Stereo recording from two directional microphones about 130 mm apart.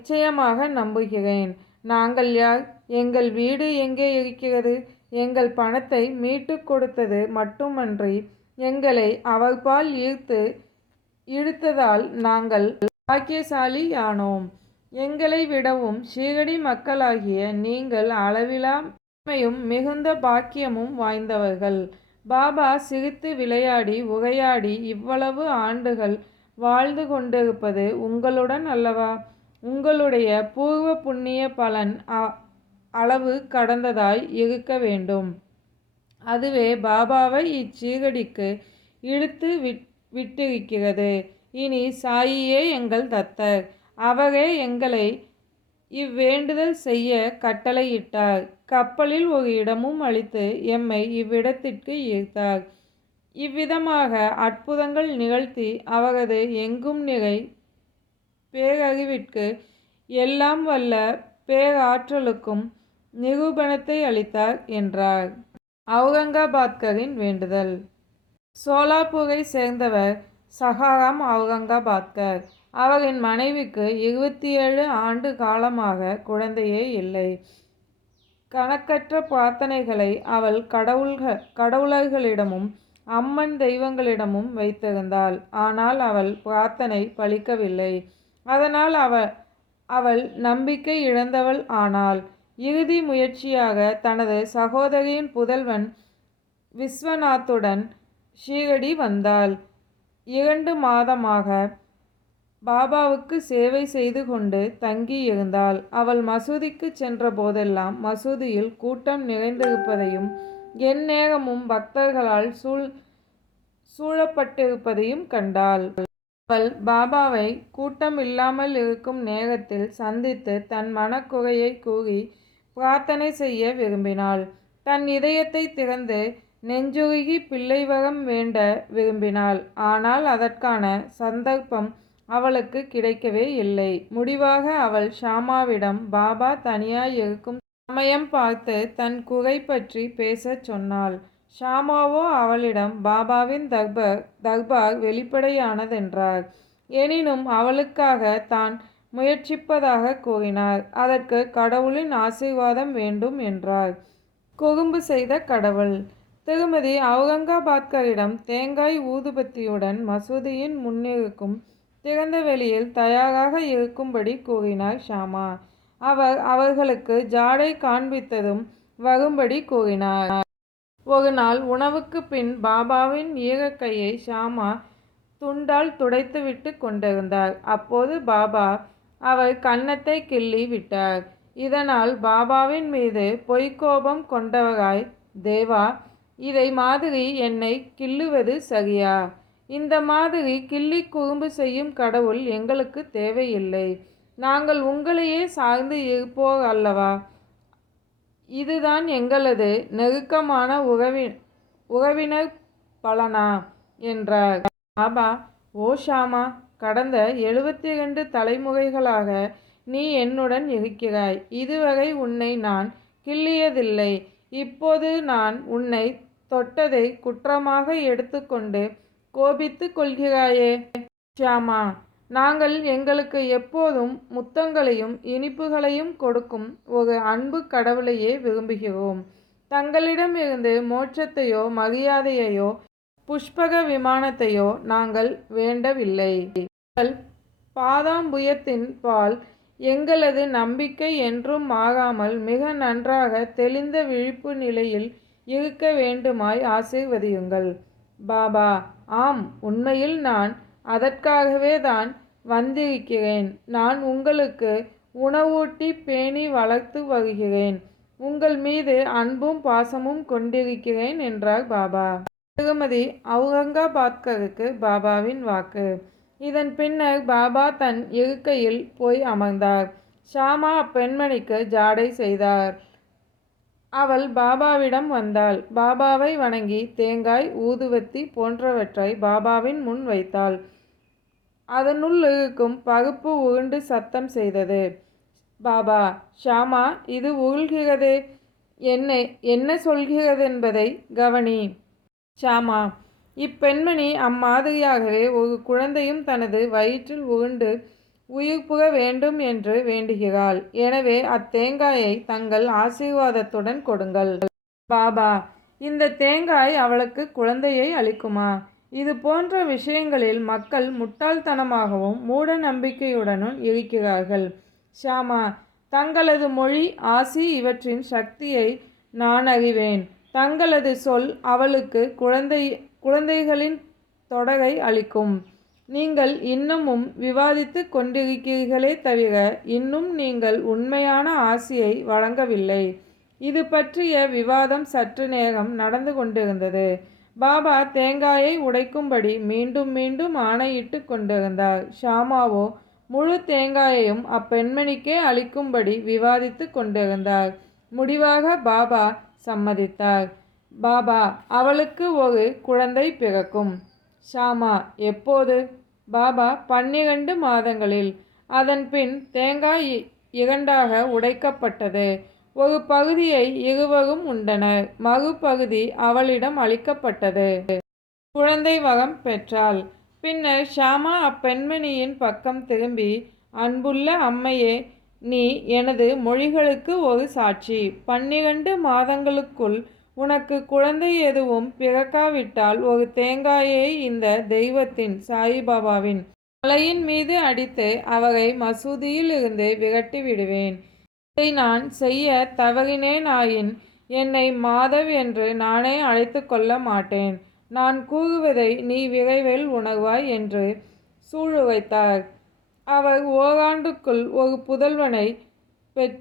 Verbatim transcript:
நிச்சயமாக நம்புகிறேன். நாங்கள் யார்? எங்கள் வீடு எங்கே இருக்கிறது? எங்கள் பணத்தை மீட்டு கொடுத்தது மட்டுமன்றி எங்களை அவர்பால் ஈர்த்து இழுத்ததால் நாங்கள் பாக்கியசாலியானோம். எங்களை விடவும் ஷீரடி மக்களாகிய நீங்கள் அளவிலா மையும் மிகுந்த பாக்கியமும் வாய்ந்தவர்கள். பாபா சிரித்து விளையாடி உரையாடி இவ்வளவு ஆண்டுகள் வாழ்ந்து கொண்டிருப்பது உங்களுடன் அல்லவா? உங்களுடைய பூர்வ புண்ணிய பலன் அளவு கடந்ததாய் இருக்க வேண்டும். அதுவே பாபாவை இச்சீரடிக்கு இழுத்து விட்டிருக்கிறது. இனி சாயியே எங்கள் தத்தர். அவரே எங்களை இவ்வேண்டுதல் செய்ய கட்டளையிட்டார். கப்பலில் ஒரு இடமும் அளித்து எம்மை இவ்விடத்திற்கு ஈர்த்தார். இவ்விதமாக அற்புதங்கள் நிகழ்த்தி அவரது எங்கும் நிறை பேரறிவிற்கு எல்லாம் வல்ல பேராற்றலுக்கும் நிரூபணத்தை அளித்தார் என்றார். அவுரங்காபாத்கரின் வேண்டுதல். சோலாப்பூரை சேர்ந்தவர் சகாராம் அவுரங்காபாத்கர். அவரின் மனைவிக்கு இருபத்தி ஏழு ஆண்டு காலமாக குழந்தையே இல்லை. கணக்கற்ற பிரார்த்தனைகளை அவள் கடவுள்க கடவுளர்களிடமும் அம்மன் தெய்வங்களிடமும் வைத்திருந்தாள். ஆனால் அவள் பிரார்த்தனை பலிக்கவில்லை. அதனால் அவள் அவள் நம்பிக்கை இழந்தவள் ஆனாள். இறுதி முயற்சியாக தனது சகோதரியின் புதல்வன் விஸ்வநாத்துடன் ஷீரடி வந்தாள். இரண்டு மாதமாக பாபாவுக்கு சேவை செய்து கொண்டு தங்கியிருந்தாள். அவள் மசூதிக்கு சென்ற போதெல்லாம் மசூதியில் கூட்டம் நிறைந்திருப்பதையும் எந்நேரமும் பக்தர்களால் சூழ் சூழப்பட்டிருப்பதையும் கண்டாள். அவள் பாபாவை கூட்டம் இல்லாமல் இருக்கும் நேரத்தில் சந்தித்து தன் மனக்குறையை கூறி பிரார்த்தனை செய்ய விரும்பினாள். தன் இதயத்தை திறந்து நெஞ்சுருகி பிள்ளைவரம் வேண்ட விரும்பினாள். ஆனால் அதற்கான சந்தர்ப்பம் அவளுக்கு கிடைக்கவே இல்லை. முடிவாக அவள் ஷாமாவிடம் பாபா தனியாய் இருக்கும் சமயம் பார்த்து தன் குறை பற்றி பேசச் சொன்னாள். ஷாமாவோ அவளிடம் பாபாவின் தர்பார் தர்பார் வெளிப்படையானதென்றார். எனினும் அவளுக்காக தான் முயற்சிப்பதாக கூறினார். அதற்கு கடவுளின் ஆசீர்வாதம் வேண்டும் என்றார். குறும்பு செய்த கடவுள். திருமதி அவுரங்காபாத்கரிடம் தேங்காய் ஊதுபத்தியுடன் மசூதியின் முன்னிருக்கும் திறந்த வெளியில் தயாராக இருக்கும்படி கூறினார் ஷாமா. அவர் அவர்களுக்கு ஜாடை காண்பித்ததும் வரும்படி கூறினார். ஒரு நாள் உணவுக்கு பின் பாபாவின் ஈரக்கையை ஷாமா துண்டால் துடைத்துவிட்டு கொண்டிருந்தார். அப்போது பாபா அவர் கன்னத்தை கிள்ளி விட்டார். இதனால் பாபாவின் மீது பொய்க்கோபம் கொண்டவராய், தேவா, இதை மாதிரி என்னை கிள்ளுவது சரியா? இந்த மாதிரி கிள்ளி குறும்பு செய்யும் கடவுள் எங்களுக்கு தேவையில்லை. நாங்கள் உங்களையே சார்ந்து இருப்போர் அல்லவா? இதுதான் எங்களது நெருக்கமான உறவி உறவினர் பலனா? என்றார். பாபா, ஓ ஷாமா, கடந்த எழுபத்தி இரண்டு தலைமுறைகளாக நீ என்னுடன் இருக்கிறாய். இதுவரை உன்னை நான் கிள்ளியதில்லை. இப்போது நான் உன்னை தொட்டதை குற்றமாக எடுத்துக்கொண்டு கோபித்து கொள்கிறாயே? ஷியாமா, நாங்கள் எங்களுக்கு எப்போதும் முத்தங்களையும் இனிப்புகளையும் கொடுக்கும் ஒரு அன்பு கடவுளையே விரும்புகிறோம். தங்களிடமிருந்து மோட்சத்தையோ மரியாதையையோ புஷ்பக விமானத்தையோ நாங்கள் வேண்டவில்லை. எங்கள் பாதாம்புயத்தின் பால் எங்களது நம்பிக்கை என்றும் மாறாமல் மிக நன்றாக தெளிந்த விழிப்பு நிலையில் இருக்க வேண்டுமாய் ஆசீர்வதியுங்கள். பாபா, ஆம், உண்மையில் நான் அதற்காகவே தான் வந்திருக்கிறேன். நான் உங்களுக்கு உணவூட்டி பேணி வளர்த்து வருகிறேன். உங்கள் மீது அன்பும் பாசமும் கொண்டிருக்கிறேன் என்றார் பாபா. திருமதி அவுரங்காபாத்கருக்கு பாபாவின் வாக்கு. இதன் பின்னர் பாபா தன் இருக்கையில் போய் அமர்ந்தார். ஷாமா அப்பெண்மணிக்கு ஜாடை செய்தார். அவள் பாபாவிடம் வந்தாள். பாபாவை வணங்கி தேங்காய், ஊதுவத்தி போன்றவற்றை பாபாவின் முன் வைத்தாள். அதனுள் இருக்கும் பருப்பு உருண்டு சத்தம் செய்தது. பாபா, ஷாமா, இது உருள்கிறது. என்ன என்ன சொல்கிறதென்பதை கவனி. ஷாமா, இப்பெண்மணி அம்மாதிரியாகவே ஒரு குழந்தையும் தனது வயிற்றில் உருண்டு உயிர் புக வேண்டும் என்று வேண்டுகிறாள். எனவே அத்தேங்காயை தங்கள் ஆசீர்வாதத்துடன் கொடுங்கள். பாபா, இந்த தேங்காய் அவளுக்கு குழந்தையை அளிக்குமா? இது போன்ற விஷயங்களில் மக்கள் முட்டாள்தனமாகவும் மூட நம்பிக்கையுடனும் இருக்கிறார்கள். ஷாமா, தங்களது மொழி, ஆசி இவற்றின் சக்தியை நான் அறிவேன். தங்களது சொல் அவளுக்கு குழந்தை குழந்தைகளின் தொடரை அளிக்கும். நீங்கள் இன்னமும் விவாதித்து கொண்டிருக்கிறீர்களே தவிர இன்னும் நீங்கள் உண்மையான ஆசியை வழங்கவில்லை. இது பற்றிய விவாதம் சற்று நேரம் நடந்து கொண்டிருந்தது. பாபா தேங்காயை உடைக்கும்படி மீண்டும் மீண்டும் ஆணையிட்டு கொண்டிருந்தார். ஷாமாவோ முழு தேங்காயையும் அப்பெண்மணிக்கே அளிக்கும்படி விவாதித்து கொண்டிருந்தார். முடிவாக பாபா சம்மதித்தார். பாபா, அவளுக்கு ஒரு குழந்தை பிறக்கும். ஷாமா, எப்போது? பாபா, பன்னிரண்டு மாதங்களில். அதன் பின் தேங்காய் இரண்டாக உடைக்கப்பட்டது. ஒரு பகுதியை இருவரும் உண்டனர். மறுபகுதி அவளிடம் அளிக்கப்பட்டது. குழந்தை வரம் பெற்றாள். பின்னர் ஷாமா அப்பெண்மணியின் பக்கம் திரும்பி, அன்புள்ள அம்மையே, நீ எனது மொழிகளுக்கு ஒரு சாட்சி. பன்னிரண்டு மாதங்களுக்குள் உனக்கு குழந்தை எதுவும் பிறக்காவிட்டால் ஒரு தேங்காயை இந்த தெய்வத்தின், சாயிபாபாவின் தலையின் மீது அடித்து அவரை மசூதியில் இருந்து விரட்டி விடுவேன். இதை நான் செய்ய தவறினேன் ஆயின் என்னை மாதவ் என்று நானே அழைத்து கொள்ள மாட்டேன். நான் கூறுவதை நீ விரைவில் உணர்வாய் என்று சூளுரைத்தார். அவர் ஓராண்டுக்குள் ஒரு புதல்வனை பெற்று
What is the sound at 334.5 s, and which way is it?
A woman's voice, 30° left (ahead or behind).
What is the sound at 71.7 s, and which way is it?
Speech, 35° left (ahead or behind).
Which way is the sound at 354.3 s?
35° left (ahead or behind).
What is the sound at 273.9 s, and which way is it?
Speech, 35° left (ahead or behind).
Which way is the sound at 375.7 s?
40° left (ahead or behind).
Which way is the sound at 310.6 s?
25° left (ahead or behind).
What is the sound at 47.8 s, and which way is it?
Speech, 35° left (ahead or behind).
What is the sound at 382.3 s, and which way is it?
Speech, 40° left (ahead or behind).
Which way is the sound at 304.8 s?
20° left (ahead or behind).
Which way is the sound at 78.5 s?
40° left (ahead or behind).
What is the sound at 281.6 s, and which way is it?
Speech, 35° left (ahead or behind).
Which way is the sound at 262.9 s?
30° left (ahead or behind).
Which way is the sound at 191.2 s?
40° left (ahead or behind).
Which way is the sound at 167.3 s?
45° left (ahead or behind).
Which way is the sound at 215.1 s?
35° left (ahead or behind).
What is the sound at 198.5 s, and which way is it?
Speech, 40° left (ahead or behind).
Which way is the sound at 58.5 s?
40° left (ahead or behind).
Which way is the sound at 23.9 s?
35° left (ahead or behind).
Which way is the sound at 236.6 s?
35° left (ahead or behind).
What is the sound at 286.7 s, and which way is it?
A woman's voice, 40° left (ahead or behind).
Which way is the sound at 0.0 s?
40° left (ahead or behind).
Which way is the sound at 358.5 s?
35° left (ahead or behind).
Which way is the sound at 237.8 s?
30° left (ahead or behind).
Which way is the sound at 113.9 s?
40° left (ahead or behind).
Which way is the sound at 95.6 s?
40° left (ahead or behind).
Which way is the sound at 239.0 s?
30° left (ahead or behind).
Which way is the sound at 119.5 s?
35° left (ahead or behind).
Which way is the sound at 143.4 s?
40° left (ahead or behind).